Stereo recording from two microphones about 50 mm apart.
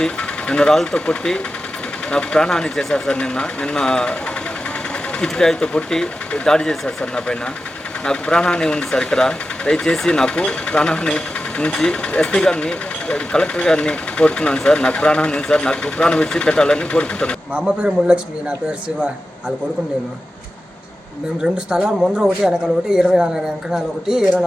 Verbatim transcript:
నిన్న రాళ్ళతో కొట్టి నాకు ప్రాణహాని చేశారు సార్. నిన్న నిన్న ఇటుకాయతో కొట్టి దాడి చేశారు సార్ నా పైన. నాకు ప్రాణహాని ఉంది సార్. ఇక్కడ దయచేసి నాకు ప్రాణహాని నుంచి ఎస్పీ గారిని కలెక్టర్ గారిని కోరుతున్నాను సార్. నాకు ప్రాణహాని ఉంది సార్. నాకు ప్రాణం వచ్చి పెట్టాలని కోరుకుంటున్నాను. మా అమ్మ పేరు ముల్లక్ష్మి, నా పేరు శివ. వాళ్ళు కొడుకుని నేను. మేము రెండు స్థలాలు ముందర ఒకటి వెనకాల ఒకటి ఇరవై నాలుగు ఎకరాలు ఒకటి ఇరవై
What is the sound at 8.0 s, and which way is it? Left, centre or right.
Speech, centre.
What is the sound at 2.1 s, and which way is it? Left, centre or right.
Speech, centre.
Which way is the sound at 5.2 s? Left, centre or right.
Centre.